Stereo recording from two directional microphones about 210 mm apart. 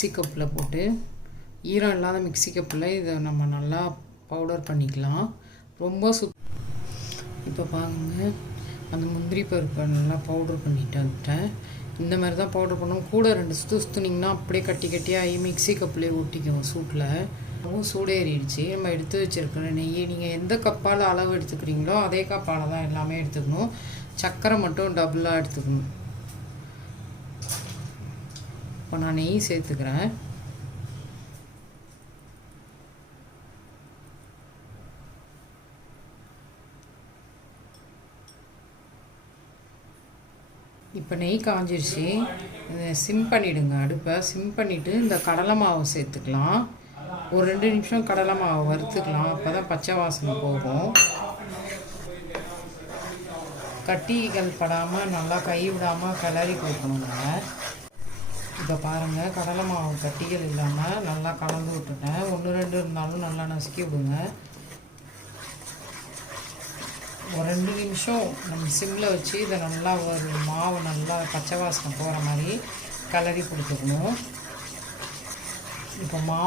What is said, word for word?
Mixie கப்பில் போட்டு ஈரம் இல்லாத மிக்ஸி கப்பில் இதை நம்ம நல்லா பவுடர் பண்ணிக்கலாம். ரொம்ப சு இப்போ பாருங்கள், அந்த முந்திரி பருப்பை நல்லா பவுடர் பண்ணிட்டு வந்துட்டேன். இந்த மாதிரி தான் பவுடர் பண்ணோம். கூட ரெண்டு சுற்று சுற்றுனிங்கன்னா அப்படியே கட்டி கட்டியாகி மிக்ஸி கப்லேயே ஒட்டிக்குவோம் சூட்டில். ரொம்ப சூடேறிடுச்சு. நம்ம எடுத்து வச்சுருக்கிற நெய்யை நீங்கள் எந்த கப்பால் அளவு எடுத்துக்கிறீங்களோ அதே கப்பால் தான் எல்லாமே எடுத்துக்கணும். சர்க்கரை மட்டும் டபுளாக எடுத்துக்கணும். இப்போ நான் நெய் சேர்த்துக்கிறேன். இப்போ நெய் காஞ்சிருச்சு. சிம் பண்ணிவிடுங்க அடுப்பை. சிம் பண்ணிவிட்டு இந்த கடலை மாவு சேர்த்துக்கலாம். ஒரு ரெண்டு நிமிஷம் கடலை மாவு வறுத்துக்கலாம். அப்போ தான் பச்சை வாசனை போகும். கட்டிகள் படாமல் நல்லா கை விடாமல் கிளறி கொடுக்கணும். நாங்கள் இப்போ பாருங்கள், கடலை மாவு கட்டிகள் இல்லாமல் நல்லா கலந்து விட்டுட்டேன். ஒன்று ரெண்டு இருந்தாலும் நல்லா நசுக்கி விடுங்க. ஒரு ரெண்டு நிமிஷம் நம்ம சிம்மில் வச்சு இதை நல்லா ஒரு மாவு நல்லா பச்சை வாசனை போகிற மாதிரி கிளறி கொடுத்துக்கணும். இப்போ மாவு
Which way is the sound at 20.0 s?
45° left (ahead or behind).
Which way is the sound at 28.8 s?
50° left (ahead or behind).